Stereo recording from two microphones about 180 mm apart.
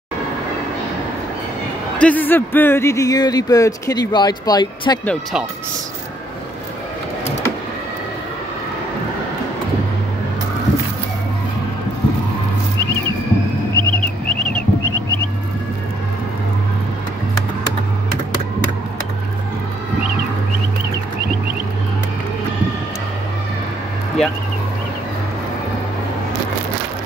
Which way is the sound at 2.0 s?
10° left (ahead or behind).